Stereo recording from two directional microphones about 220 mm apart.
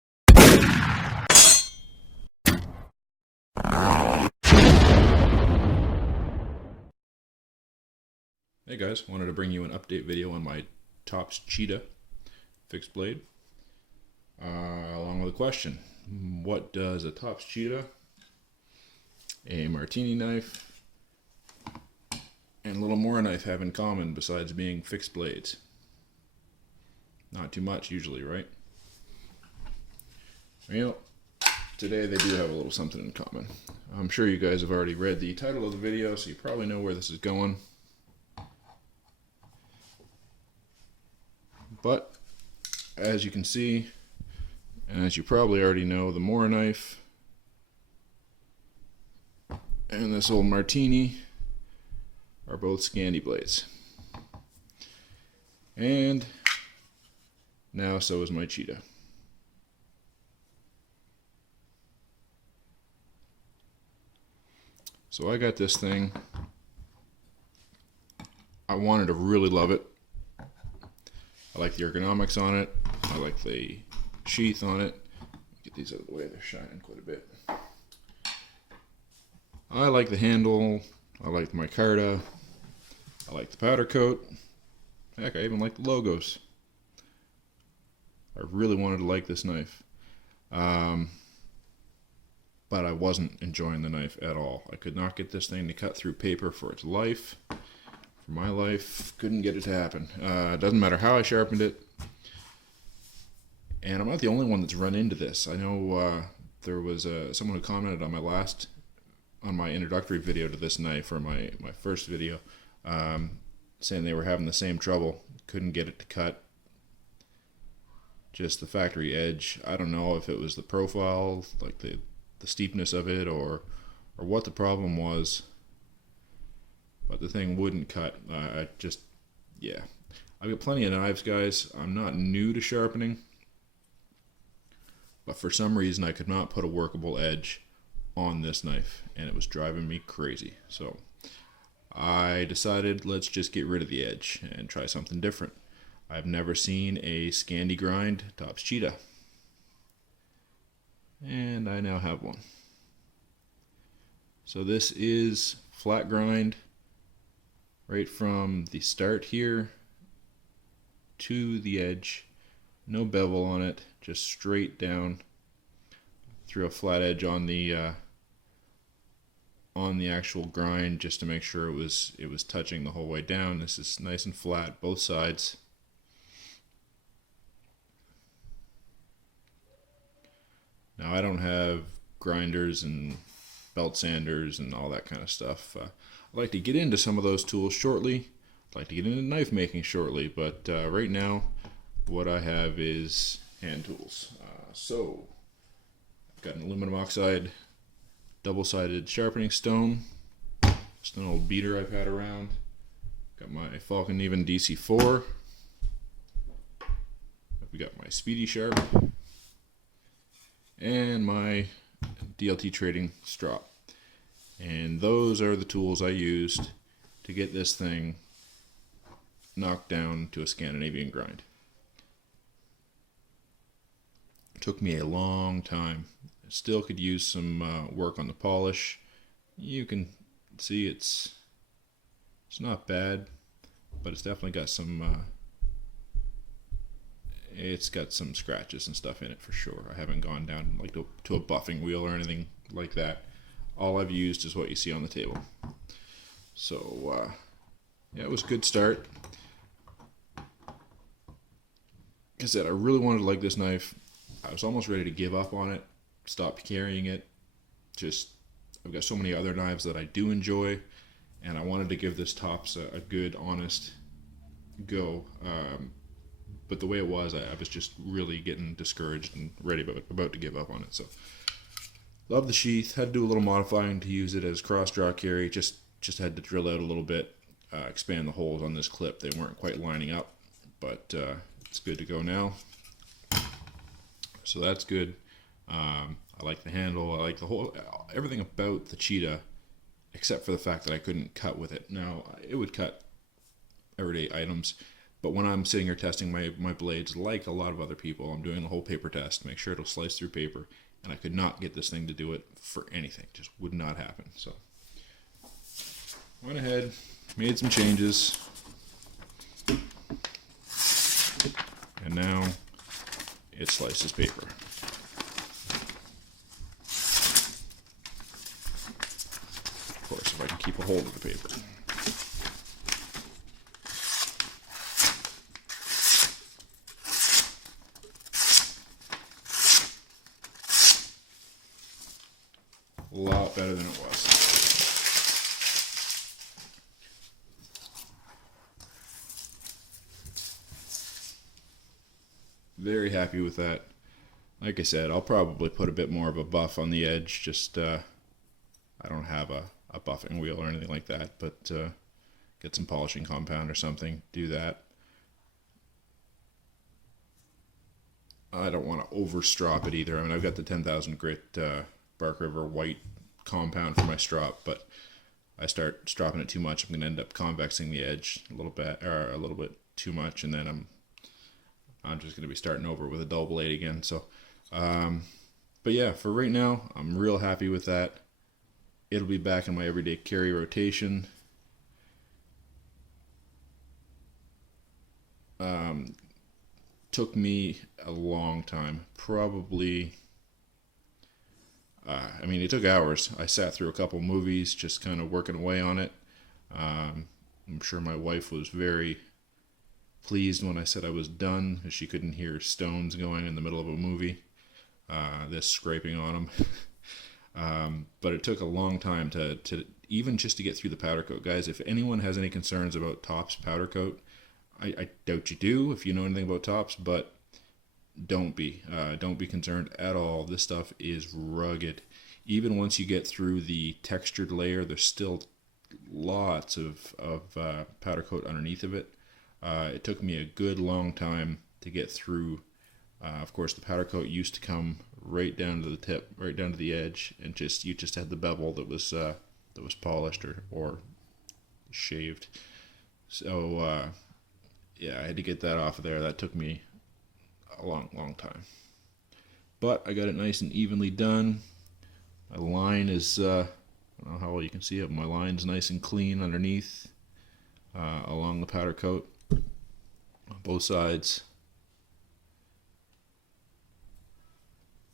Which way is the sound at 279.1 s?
40° right (ahead or behind).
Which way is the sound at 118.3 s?
40° right (ahead or behind).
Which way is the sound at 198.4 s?
40° right (ahead or behind).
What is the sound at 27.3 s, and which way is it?
Speech, 40° right (ahead or behind).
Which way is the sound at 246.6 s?
40° right (ahead or behind).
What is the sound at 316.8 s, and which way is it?
Ratchet, 15° left (ahead or behind).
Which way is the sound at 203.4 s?
45° right (ahead or behind).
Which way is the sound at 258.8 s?
40° right (ahead or behind).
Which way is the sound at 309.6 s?
15° left (ahead or behind).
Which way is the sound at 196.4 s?
45° right (ahead or behind).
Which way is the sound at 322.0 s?
5° left (ahead or behind).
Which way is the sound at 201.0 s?
40° right (ahead or behind).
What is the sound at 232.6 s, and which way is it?
Speech, 40° right (ahead or behind).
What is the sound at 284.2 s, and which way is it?
Speech, 40° right (ahead or behind).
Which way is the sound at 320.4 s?
Centre (ahead or behind).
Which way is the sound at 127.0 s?
40° right (ahead or behind).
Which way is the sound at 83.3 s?
35° right (ahead or behind).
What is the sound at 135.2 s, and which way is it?
Speech, 40° right (ahead or behind).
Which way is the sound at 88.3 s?
40° right (ahead or behind).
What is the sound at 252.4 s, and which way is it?
Speech, 40° right (ahead or behind).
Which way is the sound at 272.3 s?
40° right (ahead or behind).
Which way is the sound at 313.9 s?
40° right (ahead or behind).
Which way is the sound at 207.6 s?
40° right (ahead or behind).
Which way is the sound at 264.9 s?
40° right (ahead or behind).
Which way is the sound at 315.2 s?
5° left (ahead or behind).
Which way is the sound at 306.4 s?
45° right (ahead or behind).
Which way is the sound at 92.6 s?
40° right (ahead or behind).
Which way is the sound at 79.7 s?
40° right (ahead or behind).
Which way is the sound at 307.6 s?
25° left (ahead or behind).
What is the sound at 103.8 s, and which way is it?
Speech, 40° right (ahead or behind).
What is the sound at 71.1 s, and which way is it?
Speech, 40° right (ahead or behind).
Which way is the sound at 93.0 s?
40° right (ahead or behind).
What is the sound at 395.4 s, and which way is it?
Speech, 40° right (ahead or behind).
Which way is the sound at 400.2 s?
40° right (ahead or behind).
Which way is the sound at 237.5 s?
40° right (ahead or behind).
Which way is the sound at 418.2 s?
40° right (ahead or behind).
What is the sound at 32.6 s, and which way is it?
Speech, 40° right (ahead or behind).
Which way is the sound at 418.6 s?
40° right (ahead or behind).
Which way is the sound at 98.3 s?
40° right (ahead or behind).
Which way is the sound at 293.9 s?
45° right (ahead or behind).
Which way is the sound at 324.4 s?
10° left (ahead or behind).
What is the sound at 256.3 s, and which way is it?
Speech, 40° right (ahead or behind).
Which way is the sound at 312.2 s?
40° right (ahead or behind).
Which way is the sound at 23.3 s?
40° right (ahead or behind).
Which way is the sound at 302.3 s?
40° right (ahead or behind).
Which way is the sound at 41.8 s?
40° right (ahead or behind).